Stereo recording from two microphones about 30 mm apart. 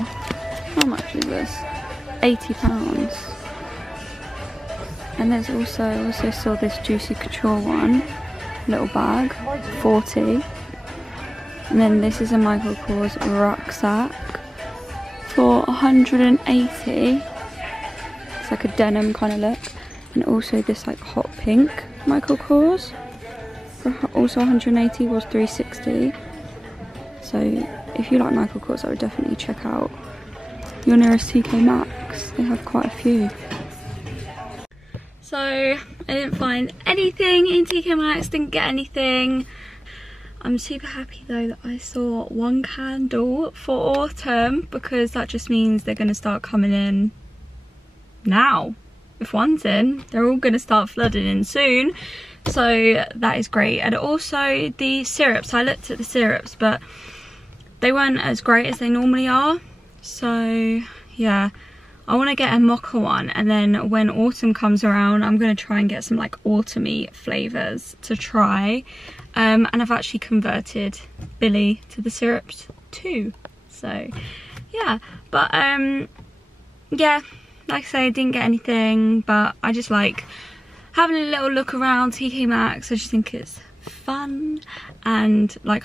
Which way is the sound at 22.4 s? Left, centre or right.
Centre.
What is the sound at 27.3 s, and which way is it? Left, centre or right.
Speech, centre.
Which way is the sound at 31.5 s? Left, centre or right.
Centre.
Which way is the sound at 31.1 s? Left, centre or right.
Right.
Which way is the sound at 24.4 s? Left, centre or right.
Centre.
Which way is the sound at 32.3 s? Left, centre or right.
Centre.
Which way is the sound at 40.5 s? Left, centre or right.
Centre.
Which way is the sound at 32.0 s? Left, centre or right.
Right.